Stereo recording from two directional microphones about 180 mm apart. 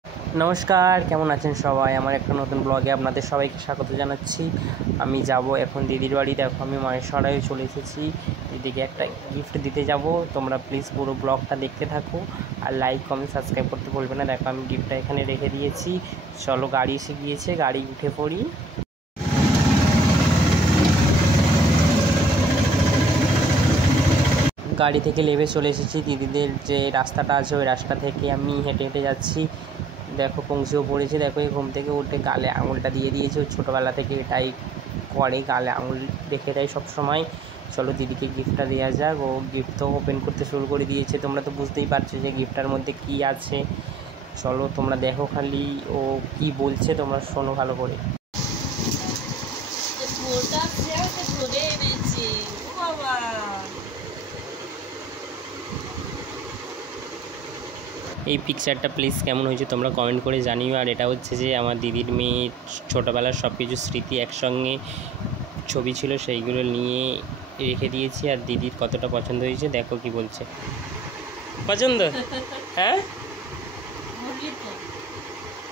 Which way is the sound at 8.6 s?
20° right (ahead or behind).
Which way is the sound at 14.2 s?
10° right (ahead or behind).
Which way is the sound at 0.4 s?
20° right (ahead or behind).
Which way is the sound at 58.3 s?
50° right (ahead or behind).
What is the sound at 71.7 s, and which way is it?
Speech, 25° left (ahead or behind).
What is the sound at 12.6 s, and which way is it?
Speech, 15° right (ahead or behind).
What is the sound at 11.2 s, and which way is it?
Speech, 15° right (ahead or behind).